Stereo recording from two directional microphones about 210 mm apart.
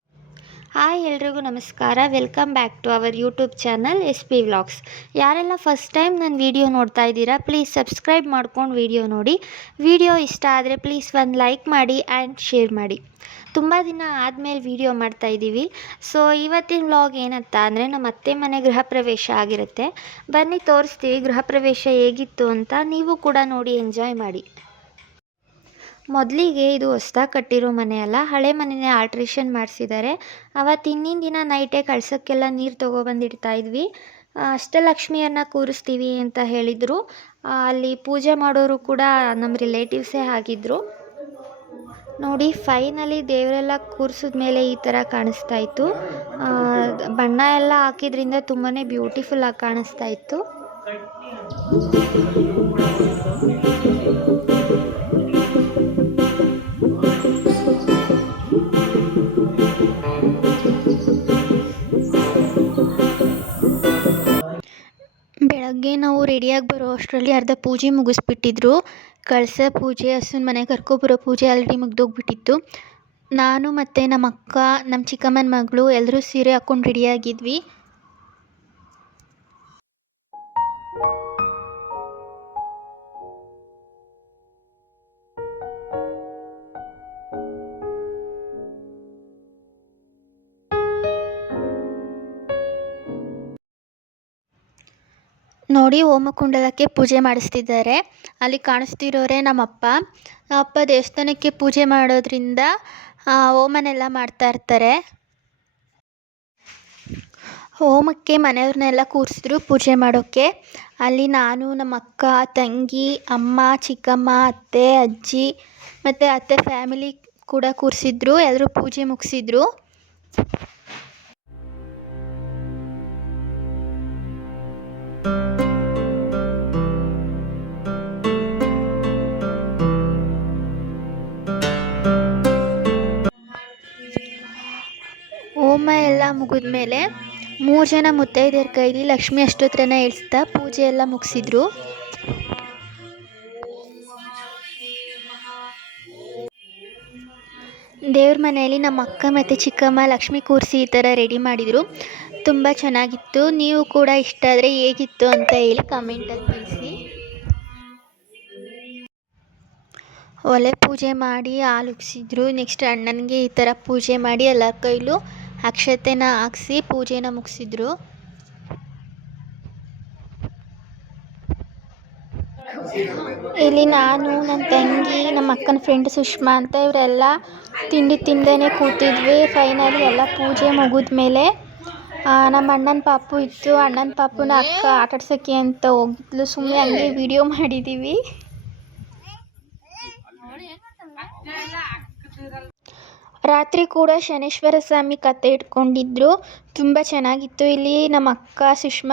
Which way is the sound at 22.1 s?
45° right (ahead or behind).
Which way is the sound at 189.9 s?
10° right (ahead or behind).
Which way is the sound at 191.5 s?
10° right (ahead or behind).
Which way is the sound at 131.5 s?
Centre (ahead or behind).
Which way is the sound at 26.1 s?
35° right (ahead or behind).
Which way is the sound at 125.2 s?
Centre (ahead or behind).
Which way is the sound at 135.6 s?
45° right (ahead or behind).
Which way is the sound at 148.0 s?
35° right (ahead or behind).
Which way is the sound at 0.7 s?
35° right (ahead or behind).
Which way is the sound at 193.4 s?
35° right (ahead or behind).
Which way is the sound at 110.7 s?
35° right (ahead or behind).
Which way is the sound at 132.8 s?
Centre (ahead or behind).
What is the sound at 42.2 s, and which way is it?
A woman's voice, 30° right (ahead or behind).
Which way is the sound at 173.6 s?
30° right (ahead or behind).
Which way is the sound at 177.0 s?
30° right (ahead or behind).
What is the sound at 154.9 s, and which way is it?
Speech, 35° right (ahead or behind).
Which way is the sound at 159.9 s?
40° right (ahead or behind).